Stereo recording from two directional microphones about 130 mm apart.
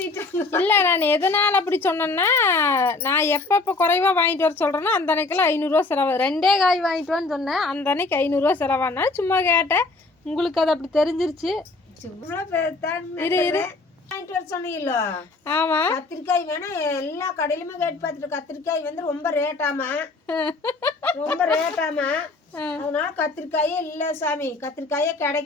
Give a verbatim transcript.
இல்லை நான் எதனால் அப்படி சொன்னேன்னா நான் எப்போ இப்போ குறைவாக வாங்கிட்டு வர சொல்கிறேன்னா அந்த அன்னைக்கெல்லாம் ஐநூறுரூவா செலவு ரெண்டே காய் வாங்கிட்டு வான்னு சொன்னேன் அந்த அன்னைக்கு ஐநூறுரூவா செலவானா சும்மா கேட்டேன் உங்களுக்கு அது அப்படி தெரிஞ்சிருச்சு இரு இரு வாங்கிட்டு வர சொன்னீங்களோ ஆமாம் கத்திரிக்காய் வேணா எல்லா கடையிலுமே கேட்டு பார்த்துட்டு கத்திரிக்காய் வந்து ரொம்ப ரேட்டாமா ரொம்ப ரேட்டாமா அதனால கத்திரிக்காயே இல்லை சாமி கத்திரிக்காயே கிடைக்கும்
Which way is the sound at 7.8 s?
15° left (ahead or behind).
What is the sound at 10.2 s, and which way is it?
A woman's voice, 5° left (ahead or behind).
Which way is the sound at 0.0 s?
20° left (ahead or behind).